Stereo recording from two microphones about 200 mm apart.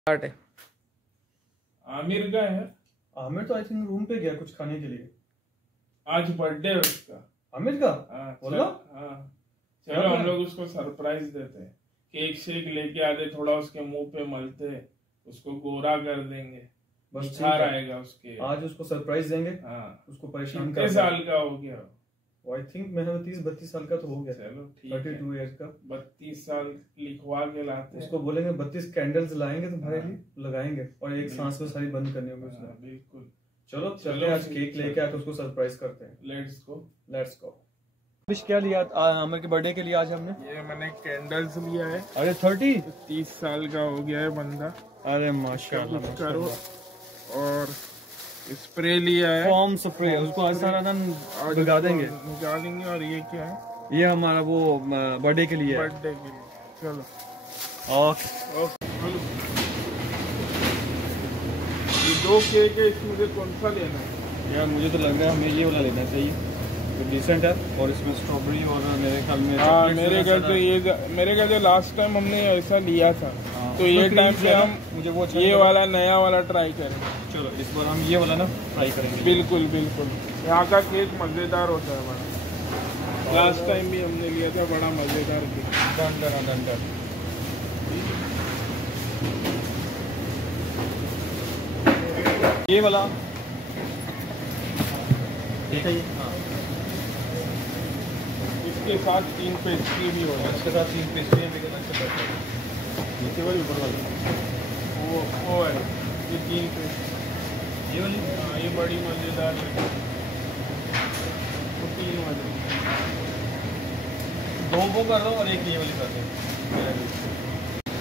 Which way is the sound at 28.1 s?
15° left (ahead or behind).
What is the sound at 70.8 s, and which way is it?
Speech, 35° left (ahead or behind).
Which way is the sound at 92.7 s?
25° left (ahead or behind).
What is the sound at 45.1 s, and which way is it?
Speech, 40° right (ahead or behind).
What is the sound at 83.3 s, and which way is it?
Speech, 30° left (ahead or behind).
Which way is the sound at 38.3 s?
15° right (ahead or behind).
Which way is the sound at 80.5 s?
15° left (ahead or behind).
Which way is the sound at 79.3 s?
30° left (ahead or behind).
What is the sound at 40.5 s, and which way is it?
Speech, 5° left (ahead or behind).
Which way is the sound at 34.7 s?
10° left (ahead or behind).